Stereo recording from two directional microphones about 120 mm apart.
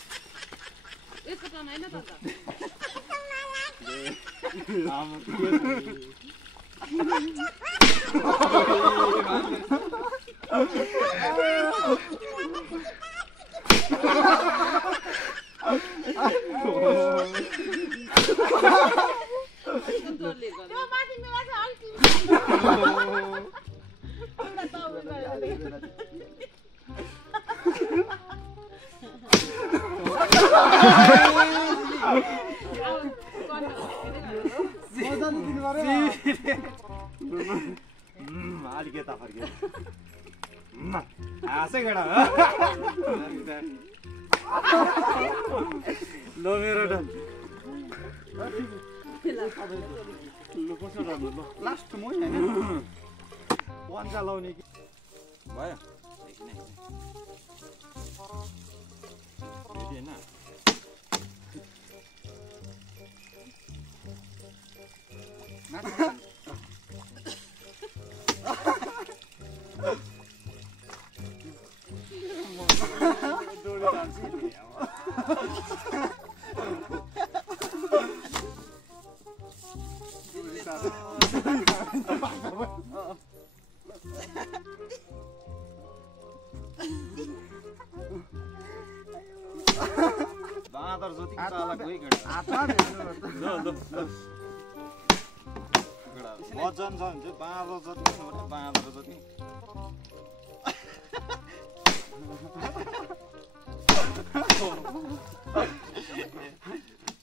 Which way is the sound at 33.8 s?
Centre (ahead or behind).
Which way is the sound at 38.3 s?
25° right (ahead or behind).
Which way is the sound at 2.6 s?
Centre (ahead or behind).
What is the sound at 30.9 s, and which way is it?
Snicker, centre (ahead or behind).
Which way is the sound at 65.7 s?
15° left (ahead or behind).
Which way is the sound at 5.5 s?
20° right (ahead or behind).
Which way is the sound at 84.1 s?
Centre (ahead or behind).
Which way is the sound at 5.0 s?
5° right (ahead or behind).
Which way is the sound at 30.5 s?
10° right (ahead or behind).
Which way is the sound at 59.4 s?
Centre (ahead or behind).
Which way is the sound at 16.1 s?
Centre (ahead or behind).